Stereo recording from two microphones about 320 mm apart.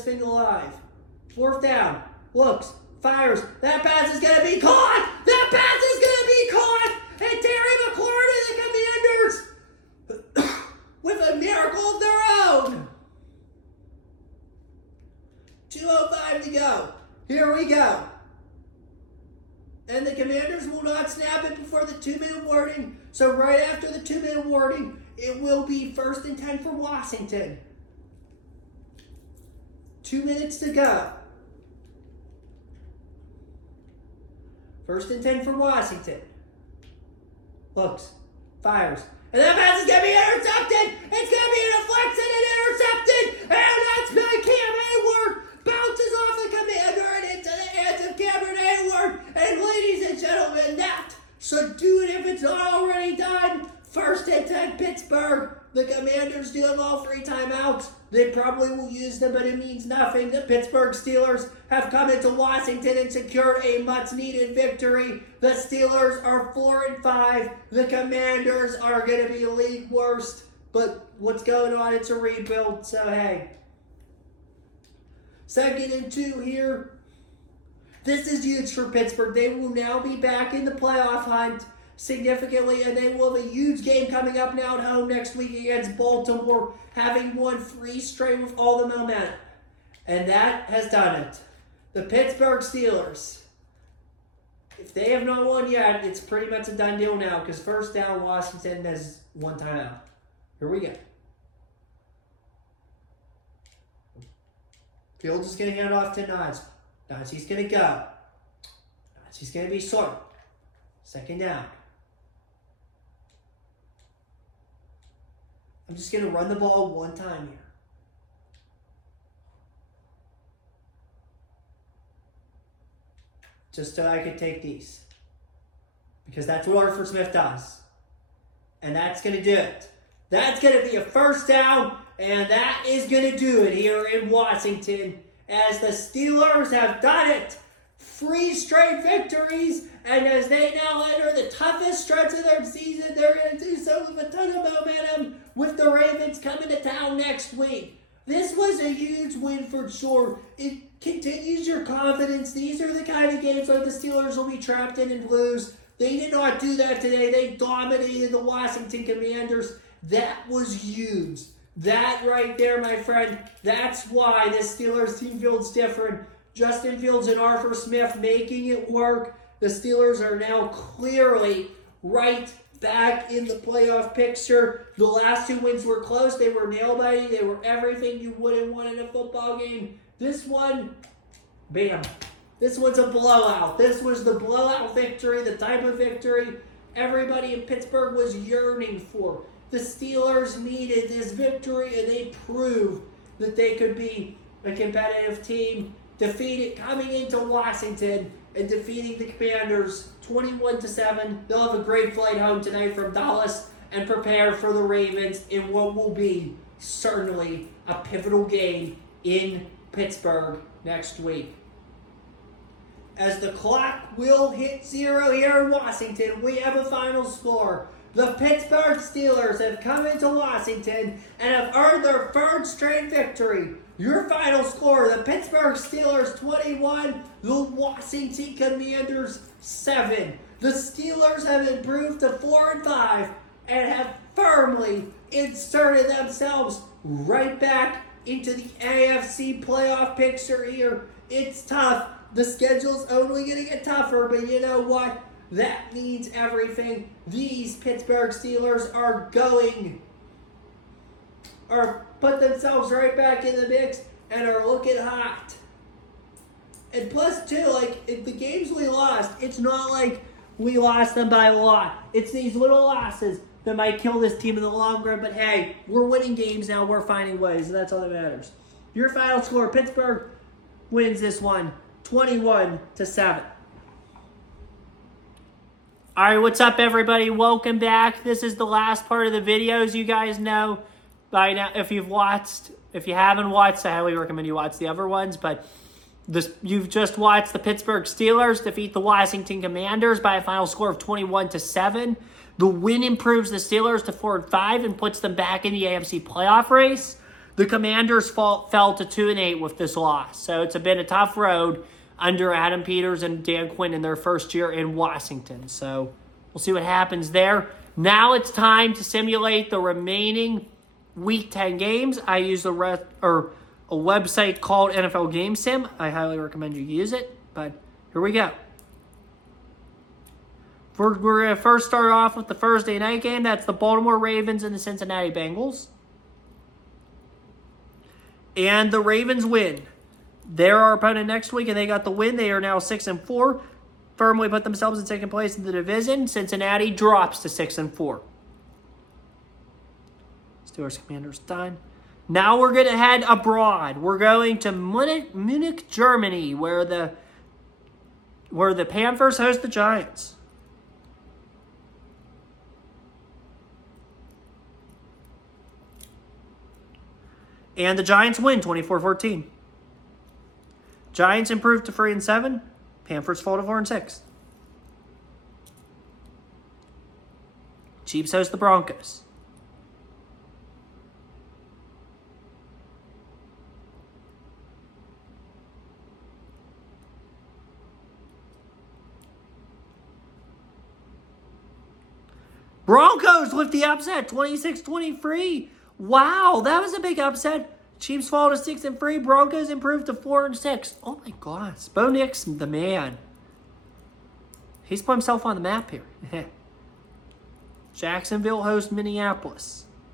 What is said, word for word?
thing alive. Fourth down. Looks. Fires. That pass is going to be caught. That pass is going to be caught. And Terry McLaurin and the Commanders, with a miracle of their own. two oh five to go. Here we go. And the Commanders will not snap it before the two-minute warning. So right after the two-minute warning, it will be first and ten for Washington. Two minutes to go. First and ten for Washington. Looks. Fires. And that pass is going to be intercepted. It's going to be a deflection and intercepted. And that's by Cam Hayward. Bounces off the Commander and into the hands of Cameron Hayward. And ladies and gentlemen, that should do it if it's not already done. First and ten Pittsburgh. The Commanders do have all three timeouts. They probably will use them, but it means nothing. The Pittsburgh Steelers have come into Washington and secured a much-needed victory. The Steelers are four and five. The Commanders are going to be league worst. But what's going on? It's a rebuild, so hey. Second and two here. This is huge for Pittsburgh. They will now be back in the playoff hunt significantly, and they will have a huge game coming up now at home next week against Baltimore, having won three straight with all the momentum. And that has done it. The Pittsburgh Steelers, if they have not won yet, it's pretty much a done deal now, because first down, Washington has one timeout. Here we go. Fields is going to hand off to Najee. Najee's going to go. Najee's going to be short. Second down. I'm just going to run the ball one time here. Just so I could take these. Because that's what Arthur Smith does. And that's going to do it. That's going to be a first down. And that is going to do it here in Washington. As the Steelers have done it. Three straight victories. And as they now enter the toughest stretch of their season, they're going to do so with a ton of momentum with the Ravens coming to town next week. This was a huge win for sure. It continues your confidence. These are the kind of games where the Steelers will be trapped in and lose. They did not do that today. They dominated the Washington Commanders. That was huge. That right there, my friend, that's why this Steelers team feels different. Justin Fields and Arthur Smith making it work. The Steelers are now clearly right back in the playoff picture. The last two wins were close. They were nail-biting. They were everything you wouldn't want in a football game. This one, bam. This one's a blowout. This was the blowout victory, the type of victory everybody in Pittsburgh was yearning for. The Steelers needed this victory, and they proved that they could be a competitive team. Defeated coming into Washington and defeating the Commanders twenty-one to seven. They'll have a great flight home tonight from Dallas and prepare for the Ravens in what will be certainly a pivotal game in Pittsburgh next week. As the clock will hit zero here in Washington, we have a final score. The Pittsburgh Steelers have come into Washington and have earned their third straight victory. Your final score, the Pittsburgh Steelers twenty-one, the Washington Commanders seven. The Steelers have improved to four and five and have firmly inserted themselves right back into the A F C playoff picture here. It's tough. The schedule's only going to get tougher, but you know what? That means everything. These Pittsburgh Steelers are going, or put themselves right back in the mix and are looking hot. And plus, too, like, if the games we lost, it's not like we lost them by a lot. It's these little losses that might kill this team in the long run. But hey, we're winning games now. We're finding ways, and that's all that matters. Your final score, Pittsburgh wins this one, twenty-one to seven. All right, what's up, everybody? Welcome back. This is the last part of the videos. You guys know by now, if you've watched, if you haven't watched, I highly recommend you watch the other ones, but this, you've just watched the Pittsburgh Steelers defeat the Washington Commanders by a final score of twenty-one to seven. The win improves the Steelers to four and five and puts them back in the A F C playoff race. The Commanders fall, fell to two and eight with this loss, so it's been a tough road under Adam Peters and Dan Quinn in their first year in Washington. So we'll see what happens there. Now it's time to simulate the remaining Week ten games. I use a, re- or a website called N F L Game Sim. I highly recommend you use it, but here we go. We're, we're going to first start off with the Thursday night game. That's the Baltimore Ravens and the Cincinnati Bengals. And the Ravens win. They're our opponent next week, and they got the win. They are now six and four, firmly put themselves in second place in the division. Cincinnati drops to six and four. Steelers Commanders done. Now we're going to head abroad. We're going to Munich, Munich, Germany, where the where the Panthers host the Giants. And the Giants win twenty-four fourteen. Giants improve to three and seven. Panthers fall to four and six. Chiefs host the Broncos. Broncos with the upset, twenty-six twenty-three. Wow, that was a big upset. Chiefs fall to six and three. Broncos improve to four and six. Oh my gosh, Bo Nix, the man. He's put himself on the map here. Jacksonville hosts Minneapolis.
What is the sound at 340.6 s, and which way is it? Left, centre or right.
A man's voice, centre.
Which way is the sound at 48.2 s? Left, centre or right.
Left.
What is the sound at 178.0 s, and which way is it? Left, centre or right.
A man's voice, left.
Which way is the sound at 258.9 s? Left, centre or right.
Left.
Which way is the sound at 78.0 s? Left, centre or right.
Left.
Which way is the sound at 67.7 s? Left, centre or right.
Left.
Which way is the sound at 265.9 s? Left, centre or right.
Left.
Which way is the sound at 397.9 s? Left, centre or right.
Centre.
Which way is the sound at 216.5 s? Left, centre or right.
Left.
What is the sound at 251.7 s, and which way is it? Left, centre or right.
Speech, left.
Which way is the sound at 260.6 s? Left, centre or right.
Left.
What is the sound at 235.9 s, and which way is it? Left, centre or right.
Speech, left.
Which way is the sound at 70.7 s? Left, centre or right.
Left.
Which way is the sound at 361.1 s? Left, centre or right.
Centre.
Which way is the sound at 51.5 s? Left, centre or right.
Left.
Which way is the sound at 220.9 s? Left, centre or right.
Left.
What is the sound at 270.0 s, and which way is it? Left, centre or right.
A man's voice, left.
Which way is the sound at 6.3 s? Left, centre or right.
Left.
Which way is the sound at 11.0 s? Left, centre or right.
Left.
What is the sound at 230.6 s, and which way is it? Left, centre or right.
A woman's voice, left.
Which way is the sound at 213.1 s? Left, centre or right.
Left.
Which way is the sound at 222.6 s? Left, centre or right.
Left.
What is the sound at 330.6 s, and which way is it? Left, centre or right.
A man's voice, centre.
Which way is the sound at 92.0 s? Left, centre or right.
Left.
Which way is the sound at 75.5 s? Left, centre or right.
Left.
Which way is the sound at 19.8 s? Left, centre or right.
Left.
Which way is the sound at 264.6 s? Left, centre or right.
Left.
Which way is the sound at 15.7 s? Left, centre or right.
Left.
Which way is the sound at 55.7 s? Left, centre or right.
Left.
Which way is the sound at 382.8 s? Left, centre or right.
Centre.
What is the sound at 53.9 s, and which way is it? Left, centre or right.
Music, left.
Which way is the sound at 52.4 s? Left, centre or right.
Left.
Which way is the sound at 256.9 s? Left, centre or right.
Left.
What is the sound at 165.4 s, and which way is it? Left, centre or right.
A man's voice, left.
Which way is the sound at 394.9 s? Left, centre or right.
Centre.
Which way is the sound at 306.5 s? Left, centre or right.
Centre.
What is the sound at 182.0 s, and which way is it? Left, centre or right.
A man's voice, left.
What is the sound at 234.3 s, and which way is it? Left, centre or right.
A woman's voice, left.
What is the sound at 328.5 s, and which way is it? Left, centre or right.
Speech, centre.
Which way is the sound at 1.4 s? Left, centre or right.
Left.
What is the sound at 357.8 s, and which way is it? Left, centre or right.
Speech, centre.